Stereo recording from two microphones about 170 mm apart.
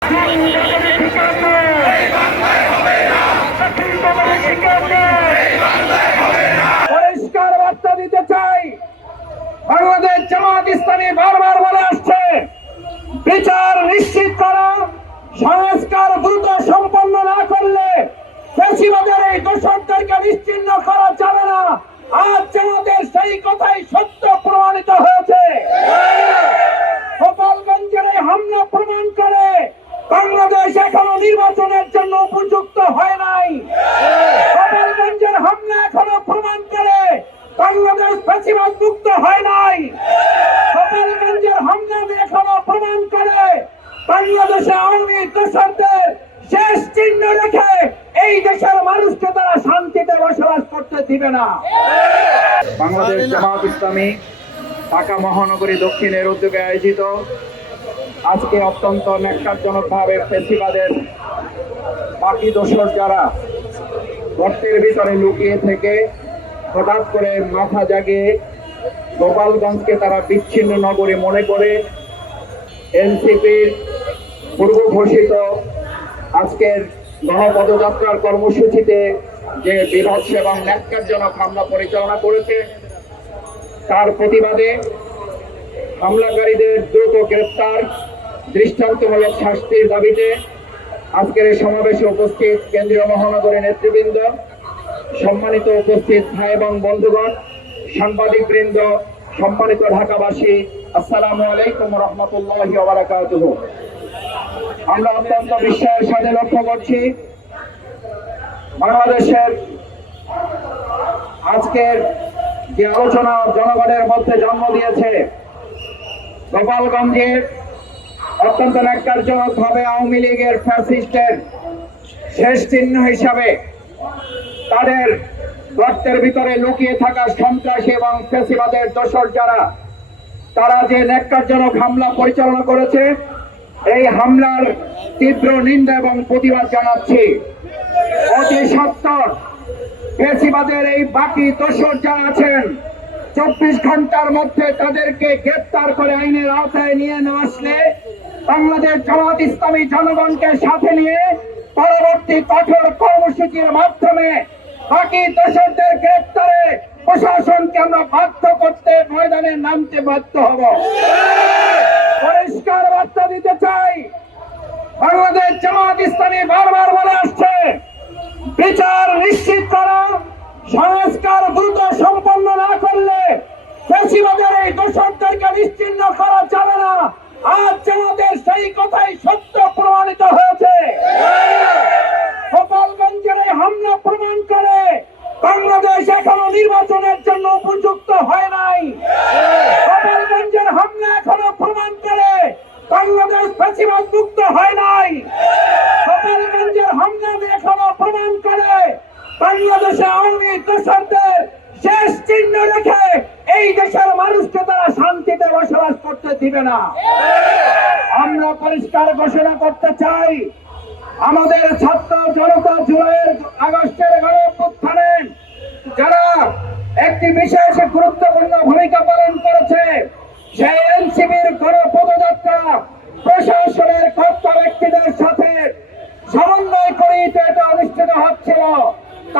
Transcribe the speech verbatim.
পরিষ্কার বার্তা দিতে চাই, বাংলাদেশ জামাত ইসলামী বারবার বলে আসছে বিচার নিশ্চিত করা, সংস্কার দ্রুত সম্পন্ন না করলে ফ্যাসিবাদের এই দোষরদেরকে নিশ্চিহ্ন করা যাবে না। আজ জামাতের সেই কথাই সত্য প্রমাণিত হয়েছে। গোপালগঞ্জের এই হামলা প্রমাণ করে বাংলাদেশ এখনো নির্বাচনের জন্য উপযুক্ত হয় নাই। গোপালগঞ্জের হামলা এখনো প্রমাণ করে বাংলাদেশ ফ্যাসিবাদ মুক্ত হয় নাই। গোপালগঞ্জের হামলা এখনো প্রমাণ করে বাংলাদেশে আওয়ামী দোষরদের শেষ চিহ্ন রেখে এই দেশের মানুষকে তারা শান্তিতে বসবাস করতে দিবে না। বাংলাদেশ জামাত ইসলামী ঢাকা মহানগরী দক্ষিণের উদ্যোগে আয়োজিত আজকে অত্যন্ত ন্যাক্কারজনকভাবে ফ্যাসিবাদের বাকি দোষর যারা গর্তের ভিতরে লুকিয়ে থেকে হঠাৎ করে মাথা জাগিয়ে গোপালগঞ্জকে তারা বিচ্ছিন্ন নগরী মনে করে এনসিপির পূর্ব ঘোষিত আজকের গণপদযাত্রার কর্মসূচিতে যে বিভৎস এবং ন্যাক্কারজনক হামলা পরিচালনা করেছে, তার প্রতিবাদে হামলাকারীদের দ্রুত গ্রেফতার, দৃষ্টান্তমূলক শাস্তির দাবিতে আজকের এই সমাবেশে উপস্থিত কেন্দ্রীয় মহানগরী নেতৃবৃন্দ, সম্মানিত উপস্থিত ভাই এবং বন্ধুগণ, সাংবাদিক বৃন্দ, সম্মানিত ঢাকাবাসী, আসসালামু আলাইকুম রহমতুল্লাহি ওয়া বারাকাতুহু। আমরা অত্যন্ত বিস্ময়ের সাথে লক্ষ্য করছি বাংলাদেশের আজকের যে আলোচনা জনগণের মধ্যে জন্ম দিয়েছে, গোপালগঞ্জে অত্যন্ত ন্যাক্কারজনক ভাবে আওয়ামী লীগের ফ্যাসিস্টের শেষ চিহ্ন হিসাবে তাদের গর্তের ভিতরে লুকিয়ে থাকা সন্ত্রাসী এবং ফ্যাসিবাদের দোষর যারা তারা যে ন্যাক্কারজনক হামলা পরিচালনা করেছে, এই হামলার তীব্র নিন্দা এবং প্রতিবাদ জানাচ্ছি। অতি সত্বর ফ্যাসিবাদের এই বাকি দোষর যারা আছেন চব্বিশ ঘন্টার মধ্যে তাদেরকে গ্রেফতার করে আইনের আওতায় নিয়ে না আসলে বাংলাদেশ জামাত ইসলামী জনগণকে সাথে নিয়ে পরবর্তী কঠোর কর্মসূচির মাধ্যমে বাকি দোষরদের গ্রেফতারে প্রশাসনকে আমরা বাধ্য করতে ময়দানে নামতে বাধ্য হব। পরিষ্কার বার্তা দিতে চাই, বাংলাদেশ জামাত ইসলামী বারবার বলে আসছে বিচার নিশ্চিত করা, সংস্কার দ্রুত সম্পন্ন না করলে ফ্যাসিবাদের এই দোষরদেরকে নিশ্চিহ্ন করা যাবে না। আজ জামাতের সেই কথাই সত্য প্রমাণিত হয়েছে। গোপালগঞ্জের এই হামলা প্রমাণ করে বাংলাদেশ এখনো নির্বাচনের জন্য উপযুক্ত হয় নাই। গোপালগঞ্জের হামলা এখনো প্রমাণ করে বাংলাদেশ ফ্যাসিবাদ মুক্ত হয় নাই। গোপালগঞ্জের হামলা এখনো প্রমাণ করে বাংলাদেশে আওয়ামী দোষরদের শেষ চিহ্ন রেখে এই দেশের মানুষকে তারা শান্তিতে বসবাস করতে দিবে না। আমরা পরিষ্কার ঘোষণা করতে চাই, আমাদের ছাত্র জনতা জুলাইয়ের আগস্টের গণঅভ্যুত্থানে যারা একটি বিশেষ গুরুত্বপূর্ণ ভূমিকা পালন করেছে, সেই এনসিপির গণপদযাত্রা প্রশাসনের কর্তা ব্যক্তিদের সাথে সমন্বয় করেই এটা অনুষ্ঠিত হচ্ছিল।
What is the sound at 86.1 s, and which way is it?
A man's voice, 60° left (ahead or behind).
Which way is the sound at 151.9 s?
70° left (ahead or behind).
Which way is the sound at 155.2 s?
70° left (ahead or behind).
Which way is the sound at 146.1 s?
70° left (ahead or behind).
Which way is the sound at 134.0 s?
60° left (ahead or behind).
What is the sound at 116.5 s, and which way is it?
A man's voice, 70° left (ahead or behind).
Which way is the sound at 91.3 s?
70° left (ahead or behind).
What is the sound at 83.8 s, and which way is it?
A man's voice, 60° left (ahead or behind).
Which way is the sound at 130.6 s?
65° left (ahead or behind).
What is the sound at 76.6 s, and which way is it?
A man's voice, 65° left (ahead or behind).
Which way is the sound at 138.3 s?
65° left (ahead or behind).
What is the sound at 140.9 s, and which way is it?
A man's voice, 65° left (ahead or behind).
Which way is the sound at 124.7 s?
70° left (ahead or behind).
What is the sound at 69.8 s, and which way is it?
A man's voice, 60° left (ahead or behind).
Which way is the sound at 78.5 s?
Centre (ahead or behind).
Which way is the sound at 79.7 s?
65° left (ahead or behind).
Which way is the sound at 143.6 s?
65° left (ahead or behind).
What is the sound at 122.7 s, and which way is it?
A man's voice, 65° left (ahead or behind).